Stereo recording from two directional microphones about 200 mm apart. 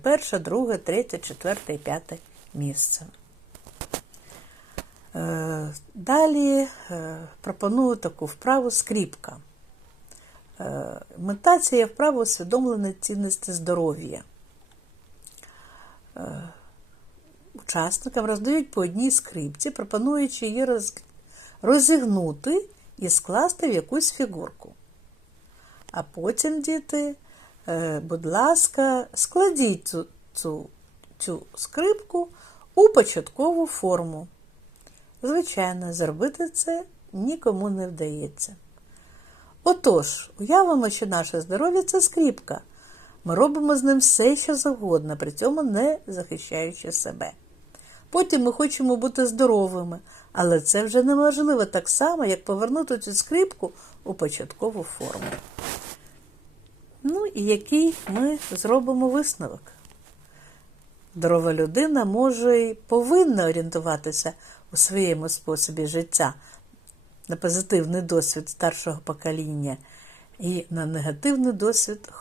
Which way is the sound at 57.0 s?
10° left (ahead or behind).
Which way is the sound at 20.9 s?
15° left (ahead or behind).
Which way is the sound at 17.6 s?
15° left (ahead or behind).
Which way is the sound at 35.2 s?
15° left (ahead or behind).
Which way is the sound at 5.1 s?
15° left (ahead or behind).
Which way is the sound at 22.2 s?
15° left (ahead or behind).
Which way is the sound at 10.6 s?
15° left (ahead or behind).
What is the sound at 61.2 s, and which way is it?
Speech, 10° left (ahead or behind).